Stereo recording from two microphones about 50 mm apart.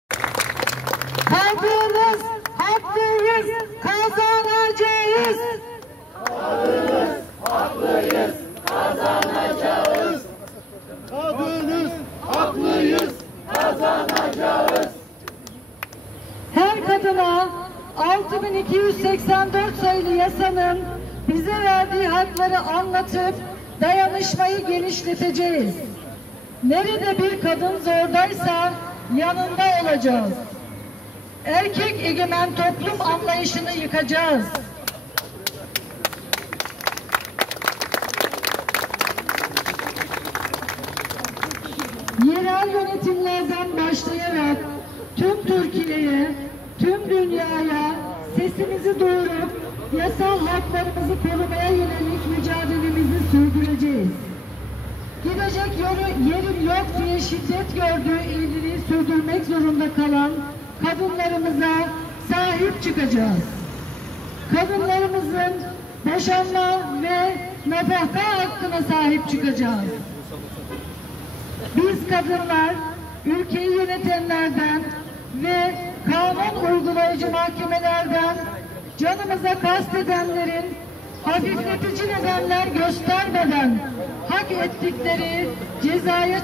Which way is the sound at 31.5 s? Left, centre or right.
Centre.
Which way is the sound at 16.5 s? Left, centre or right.
Left.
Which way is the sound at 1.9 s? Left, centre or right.
Left.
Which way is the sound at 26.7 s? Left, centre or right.
Centre.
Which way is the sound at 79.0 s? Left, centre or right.
Left.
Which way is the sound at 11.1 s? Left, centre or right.
Centre.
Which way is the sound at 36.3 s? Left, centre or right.
Left.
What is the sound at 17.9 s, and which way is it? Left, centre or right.
Speech, left.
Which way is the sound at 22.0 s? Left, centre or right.
Left.